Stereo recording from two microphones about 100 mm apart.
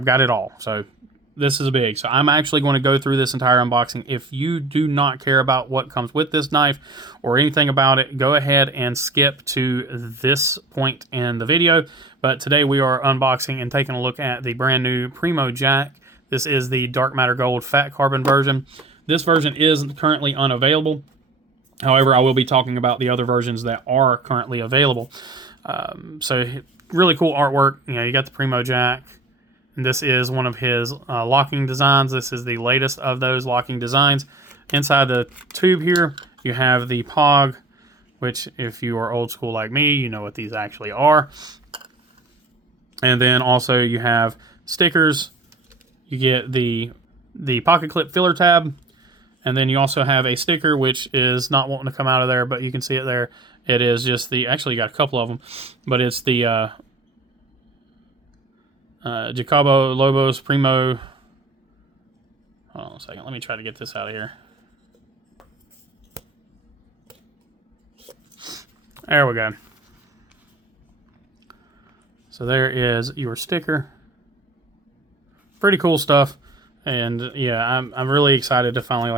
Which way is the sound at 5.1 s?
40° right (ahead or behind).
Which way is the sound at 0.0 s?
30° right (ahead or behind).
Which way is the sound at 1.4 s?
65° right (ahead or behind).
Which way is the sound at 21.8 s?
90° right.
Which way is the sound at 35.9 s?
50° right (ahead or behind).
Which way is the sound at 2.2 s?
50° right (ahead or behind).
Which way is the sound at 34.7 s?
25° right (ahead or behind).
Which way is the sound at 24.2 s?
70° right (ahead or behind).